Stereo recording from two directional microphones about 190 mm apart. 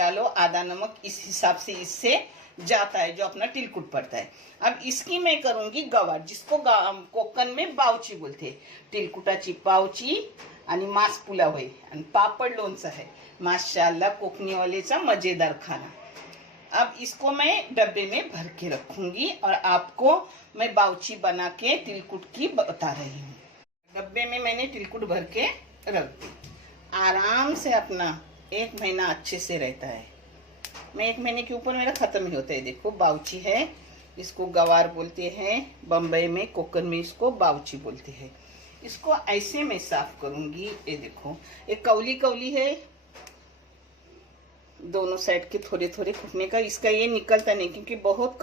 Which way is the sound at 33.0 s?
40° right (ahead or behind).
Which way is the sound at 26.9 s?
45° right (ahead or behind).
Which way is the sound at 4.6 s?
40° right (ahead or behind).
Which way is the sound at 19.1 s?
35° right (ahead or behind).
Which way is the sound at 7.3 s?
25° right (ahead or behind).